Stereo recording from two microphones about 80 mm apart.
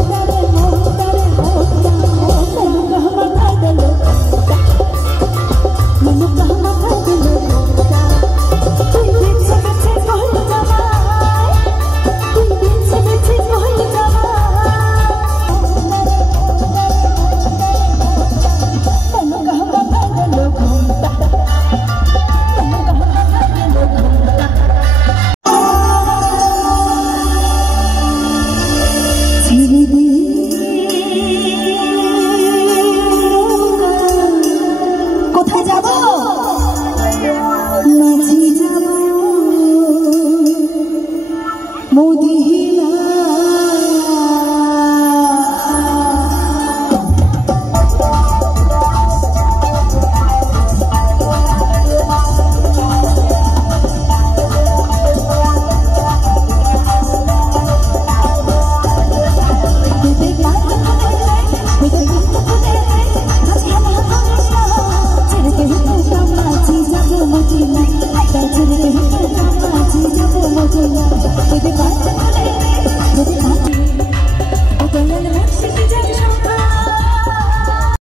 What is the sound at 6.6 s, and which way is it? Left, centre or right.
Music, left.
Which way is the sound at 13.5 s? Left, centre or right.
Centre.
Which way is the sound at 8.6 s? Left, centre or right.
Centre.